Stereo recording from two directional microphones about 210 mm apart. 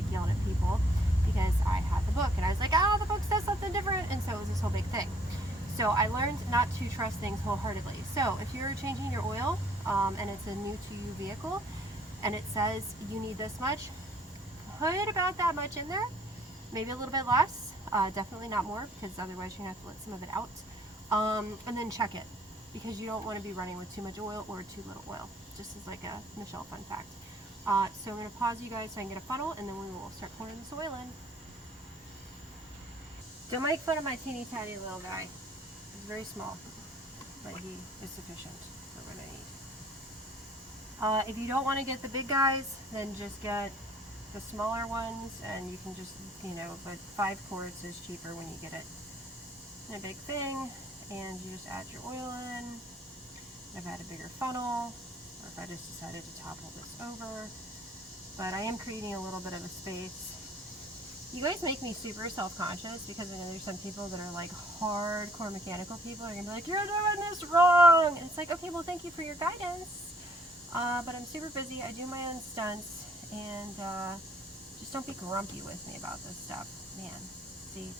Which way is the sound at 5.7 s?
15° right (ahead or behind).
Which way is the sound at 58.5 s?
15° right (ahead or behind).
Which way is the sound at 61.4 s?
20° right (ahead or behind).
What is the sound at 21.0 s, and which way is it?
Speech, 20° right (ahead or behind).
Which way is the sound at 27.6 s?
15° right (ahead or behind).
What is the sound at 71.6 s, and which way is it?
A woman's voice, 15° right (ahead or behind).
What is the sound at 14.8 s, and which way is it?
Speech, 15° right (ahead or behind).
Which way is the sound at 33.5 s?
15° right (ahead or behind).